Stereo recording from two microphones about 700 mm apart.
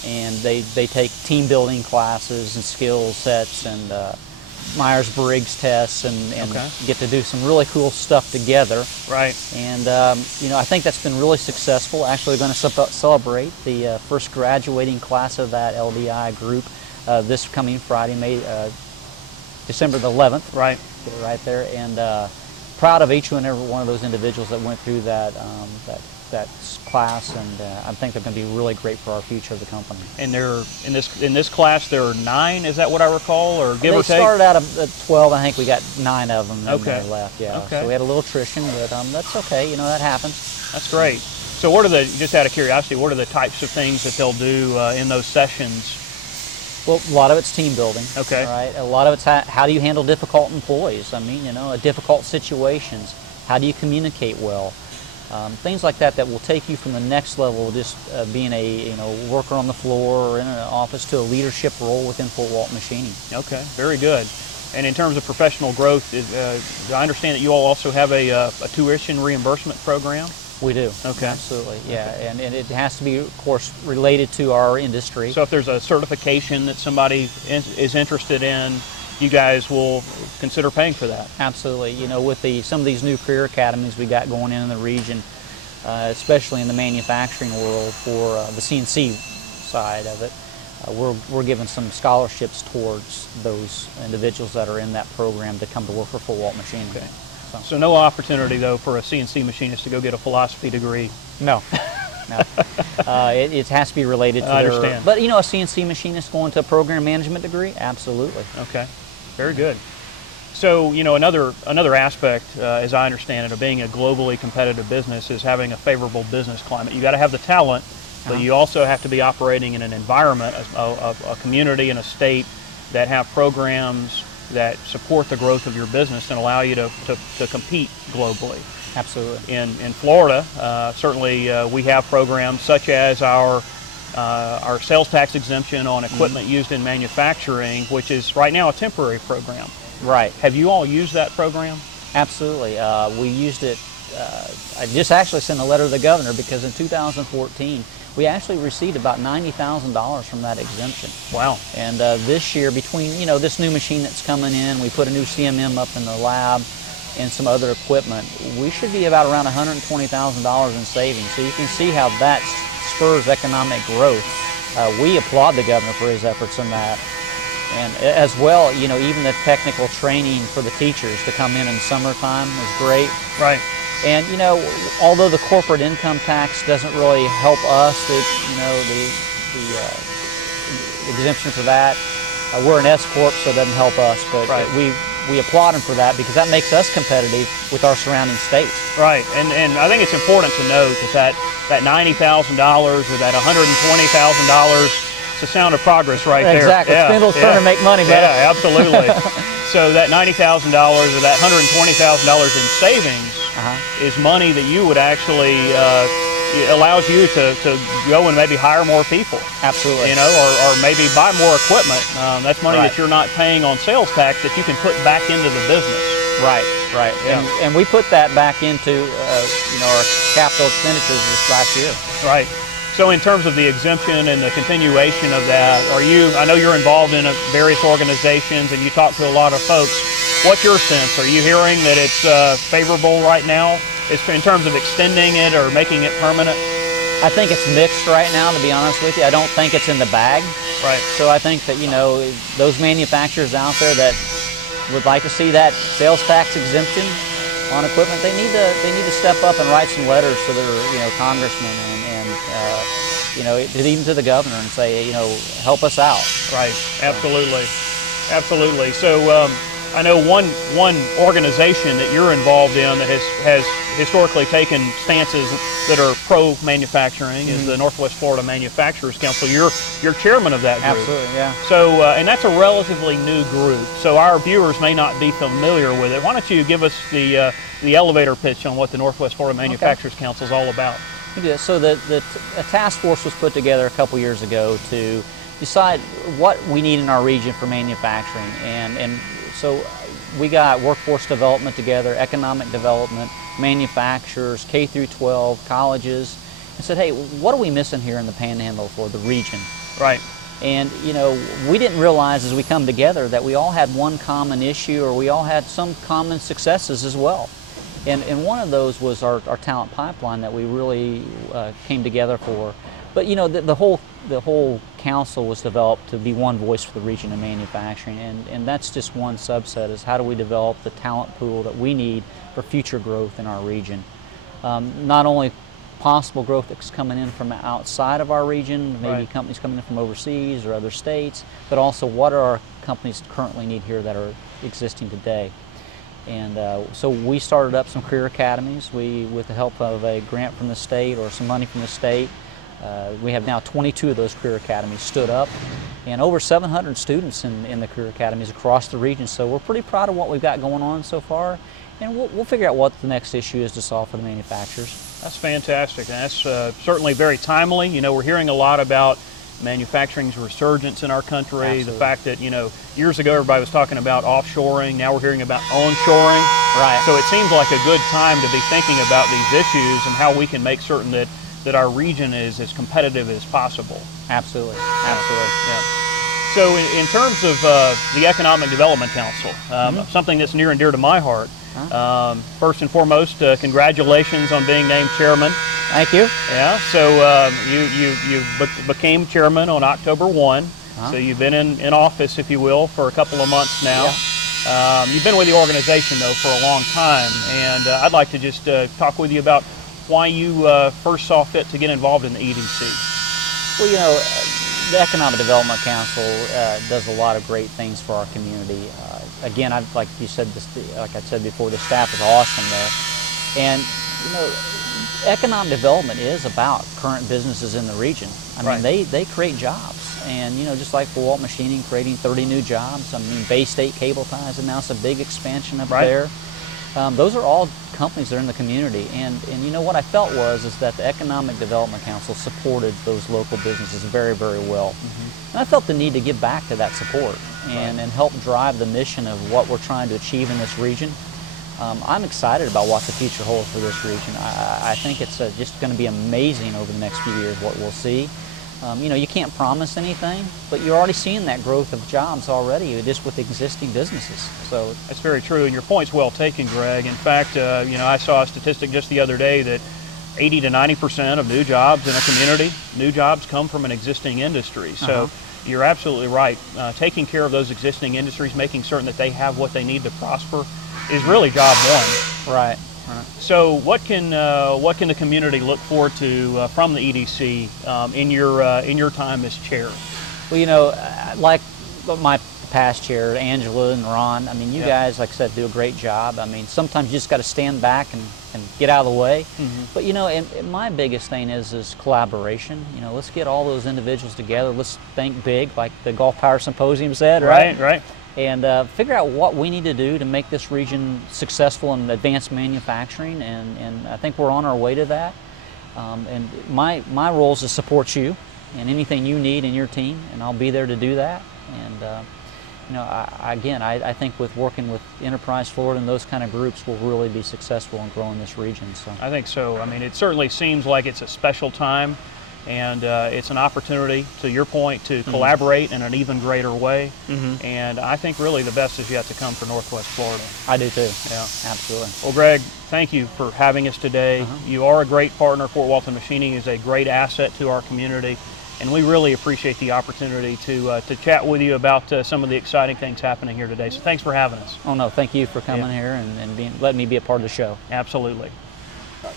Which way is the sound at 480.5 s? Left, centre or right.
Right.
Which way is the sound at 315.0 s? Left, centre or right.
Right.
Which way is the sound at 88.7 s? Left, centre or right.
Right.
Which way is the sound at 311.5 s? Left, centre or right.
Right.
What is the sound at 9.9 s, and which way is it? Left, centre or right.
Speech, right.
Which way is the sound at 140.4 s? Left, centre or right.
Left.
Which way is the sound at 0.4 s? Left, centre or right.
Right.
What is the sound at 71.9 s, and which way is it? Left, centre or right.
Speech, right.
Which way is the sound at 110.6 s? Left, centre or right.
Left.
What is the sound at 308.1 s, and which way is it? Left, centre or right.
Speech, right.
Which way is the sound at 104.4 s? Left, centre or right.
Left.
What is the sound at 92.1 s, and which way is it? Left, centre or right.
Speech, right.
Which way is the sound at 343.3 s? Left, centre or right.
Right.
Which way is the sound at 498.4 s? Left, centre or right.
Right.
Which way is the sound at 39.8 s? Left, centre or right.
Right.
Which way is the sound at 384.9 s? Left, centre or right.
Left.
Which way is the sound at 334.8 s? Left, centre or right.
Right.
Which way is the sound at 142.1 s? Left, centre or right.
Right.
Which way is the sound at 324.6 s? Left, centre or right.
Right.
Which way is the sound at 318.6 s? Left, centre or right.
Right.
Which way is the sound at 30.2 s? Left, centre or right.
Left.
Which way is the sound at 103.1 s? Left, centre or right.
Right.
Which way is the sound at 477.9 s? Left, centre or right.
Left.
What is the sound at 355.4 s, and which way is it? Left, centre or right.
Speech, left.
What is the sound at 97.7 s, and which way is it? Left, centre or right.
Speech, left.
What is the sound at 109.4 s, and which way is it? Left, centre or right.
Speech, left.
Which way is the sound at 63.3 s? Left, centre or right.
Left.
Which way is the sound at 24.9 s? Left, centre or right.
Right.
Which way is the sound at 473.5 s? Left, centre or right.
Left.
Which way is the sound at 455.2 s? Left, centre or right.
Left.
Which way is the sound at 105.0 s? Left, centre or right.
Right.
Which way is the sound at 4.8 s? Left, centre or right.
Right.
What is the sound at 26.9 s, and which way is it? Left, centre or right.
Speech, right.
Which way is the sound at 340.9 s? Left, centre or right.
Right.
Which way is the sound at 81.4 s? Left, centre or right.
Right.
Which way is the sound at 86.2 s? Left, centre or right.
Right.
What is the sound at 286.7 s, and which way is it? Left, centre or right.
Speech, right.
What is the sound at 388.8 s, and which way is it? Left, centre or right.
Speech, left.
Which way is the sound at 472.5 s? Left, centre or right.
Right.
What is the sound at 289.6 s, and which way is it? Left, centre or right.
Speech, right.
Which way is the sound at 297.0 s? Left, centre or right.
Right.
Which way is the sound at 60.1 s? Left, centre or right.
Right.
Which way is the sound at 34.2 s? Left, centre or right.
Right.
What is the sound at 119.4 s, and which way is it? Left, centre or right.
Speech, left.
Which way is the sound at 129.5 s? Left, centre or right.
Left.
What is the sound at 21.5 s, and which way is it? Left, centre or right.
Speech, right.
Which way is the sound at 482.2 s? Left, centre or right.
Right.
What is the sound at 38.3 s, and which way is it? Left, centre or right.
Speech, right.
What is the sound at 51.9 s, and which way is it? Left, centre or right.
Speech, right.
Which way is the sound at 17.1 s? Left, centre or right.
Right.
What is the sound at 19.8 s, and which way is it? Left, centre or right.
Speech, right.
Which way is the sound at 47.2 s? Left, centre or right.
Right.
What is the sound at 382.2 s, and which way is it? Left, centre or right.
Speech, left.